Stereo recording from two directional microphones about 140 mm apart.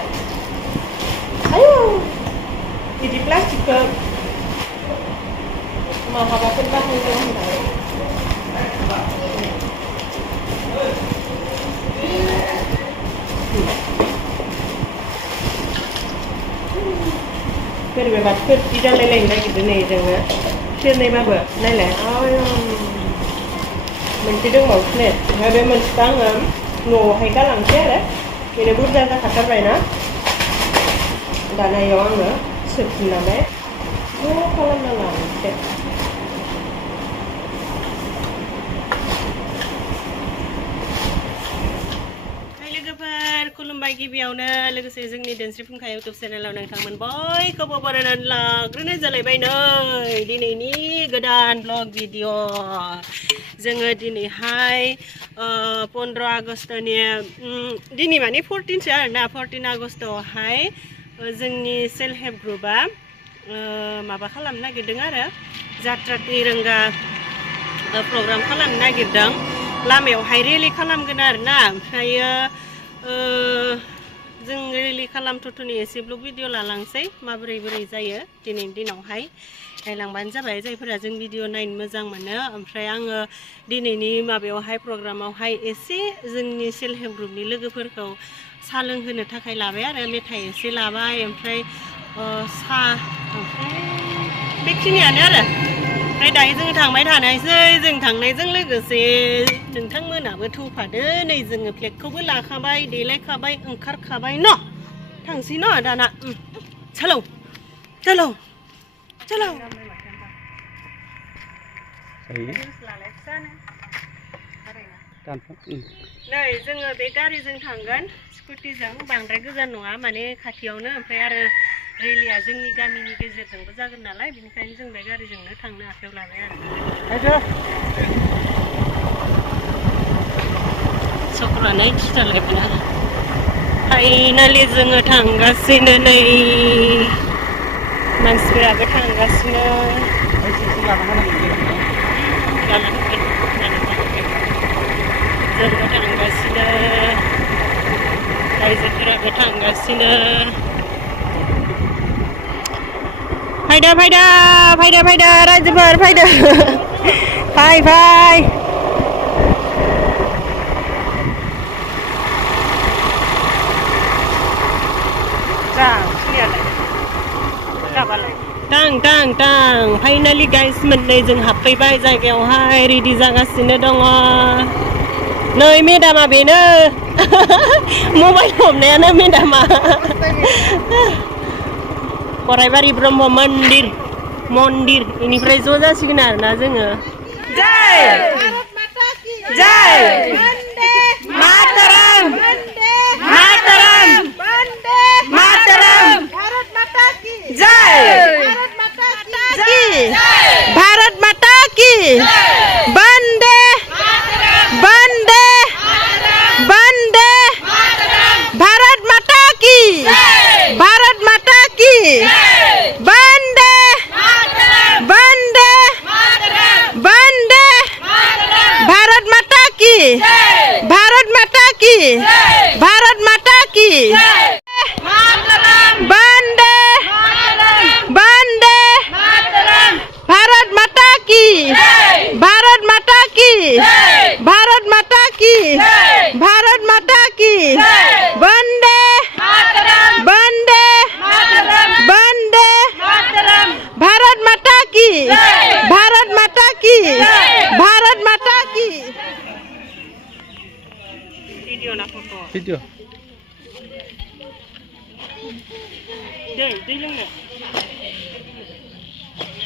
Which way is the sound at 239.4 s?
Centre (ahead or behind).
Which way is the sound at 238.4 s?
10° right (ahead or behind).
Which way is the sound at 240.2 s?
15° right (ahead or behind).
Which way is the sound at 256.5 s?
40° left (ahead or behind).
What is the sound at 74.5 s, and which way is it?
Speech, 10° left (ahead or behind).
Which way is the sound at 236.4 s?
15° right (ahead or behind).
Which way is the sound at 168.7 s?
55° right (ahead or behind).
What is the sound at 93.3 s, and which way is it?
Speech, 50° right (ahead or behind).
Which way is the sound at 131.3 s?
45° right (ahead or behind).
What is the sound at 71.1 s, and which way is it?
Speech, 10° left (ahead or behind).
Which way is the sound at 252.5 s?
5° right (ahead or behind).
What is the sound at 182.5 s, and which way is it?
A man's voice, 30° right (ahead or behind).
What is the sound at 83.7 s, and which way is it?
Speech, 10° left (ahead or behind).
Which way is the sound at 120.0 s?
45° right (ahead or behind).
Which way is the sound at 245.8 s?
10° right (ahead or behind).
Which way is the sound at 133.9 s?
40° right (ahead or behind).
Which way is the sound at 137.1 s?
25° left (ahead or behind).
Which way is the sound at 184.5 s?
60° right (ahead or behind).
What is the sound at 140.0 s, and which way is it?
Vehicle, 25° left (ahead or behind).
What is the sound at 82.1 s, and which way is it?
Speech, 10° left (ahead or behind).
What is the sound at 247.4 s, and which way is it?
Run, centre (ahead or behind).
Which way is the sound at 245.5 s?
5° left (ahead or behind).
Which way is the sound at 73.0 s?
10° left (ahead or behind).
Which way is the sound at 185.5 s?
30° right (ahead or behind).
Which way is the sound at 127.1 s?
40° left (ahead or behind).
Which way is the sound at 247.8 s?
15° right (ahead or behind).